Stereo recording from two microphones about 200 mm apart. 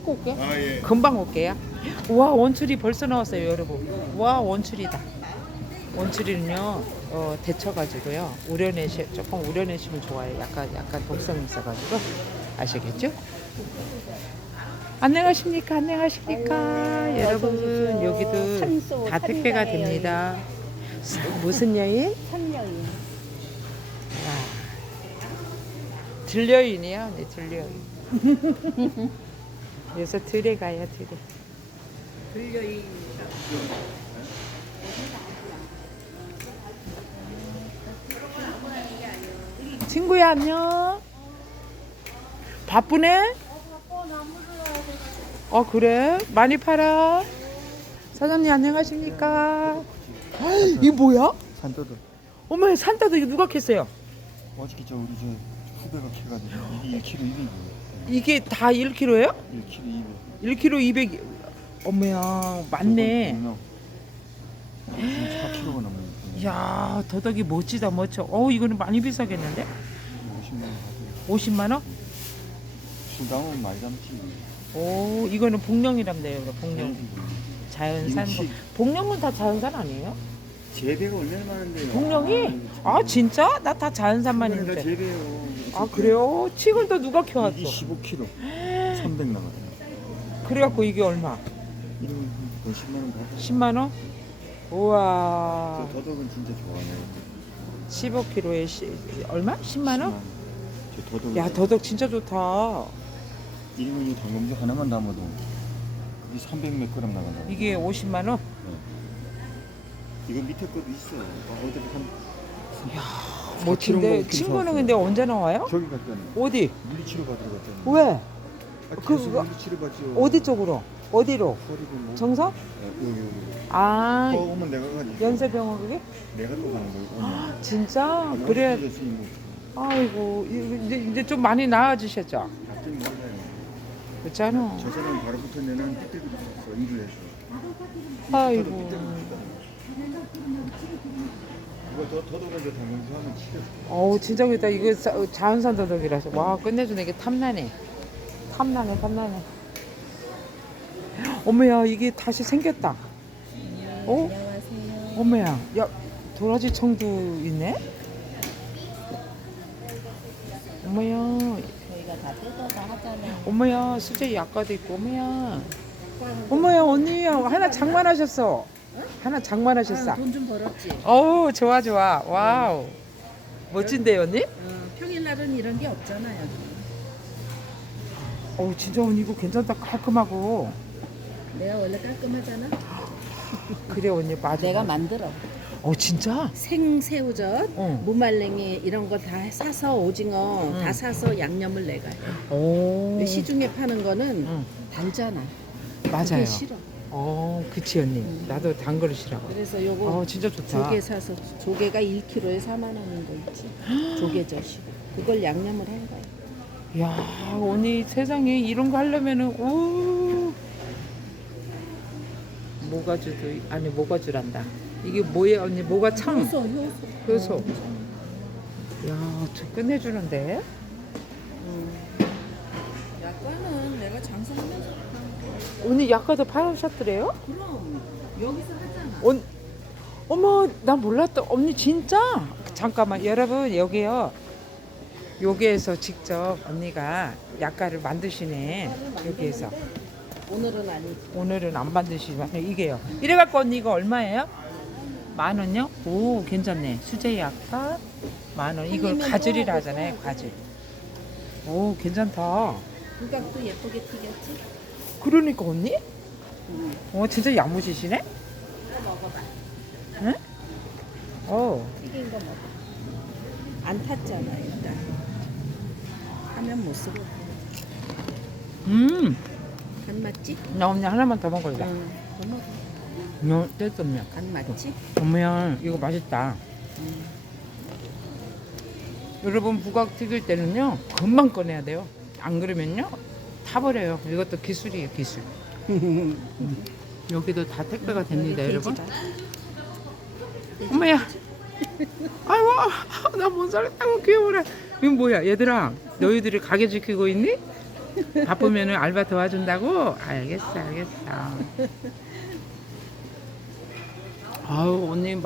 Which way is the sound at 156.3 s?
20° right (ahead or behind).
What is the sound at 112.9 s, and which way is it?
Speech, centre (ahead or behind).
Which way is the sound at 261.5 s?
15° right (ahead or behind).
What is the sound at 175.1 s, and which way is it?
Speech, 65° right (ahead or behind).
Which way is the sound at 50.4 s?
20° right (ahead or behind).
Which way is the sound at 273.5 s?
Centre (ahead or behind).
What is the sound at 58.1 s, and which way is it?
Speech, centre (ahead or behind).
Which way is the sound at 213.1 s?
5° left (ahead or behind).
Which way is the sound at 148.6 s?
20° right (ahead or behind).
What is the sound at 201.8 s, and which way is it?
Speech, 45° right (ahead or behind).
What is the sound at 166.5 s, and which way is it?
A woman's voice, 15° right (ahead or behind).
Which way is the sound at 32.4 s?
60° left (ahead or behind).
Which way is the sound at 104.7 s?
25° left (ahead or behind).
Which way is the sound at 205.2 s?
45° right (ahead or behind).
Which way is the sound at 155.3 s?
10° right (ahead or behind).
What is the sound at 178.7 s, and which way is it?
A woman's voice, 10° right (ahead or behind).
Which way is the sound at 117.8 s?
15° right (ahead or behind).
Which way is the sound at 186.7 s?
50° right (ahead or behind).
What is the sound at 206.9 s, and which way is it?
Speech, 5° left (ahead or behind).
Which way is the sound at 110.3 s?
40° left (ahead or behind).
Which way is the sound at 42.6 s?
5° right (ahead or behind).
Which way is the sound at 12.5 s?
5° right (ahead or behind).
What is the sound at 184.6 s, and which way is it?
Speech, 25° right (ahead or behind).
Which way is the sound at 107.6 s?
Centre (ahead or behind).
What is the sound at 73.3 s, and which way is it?
Speech, 35° left (ahead or behind).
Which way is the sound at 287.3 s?
Centre (ahead or behind).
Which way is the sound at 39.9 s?
15° right (ahead or behind).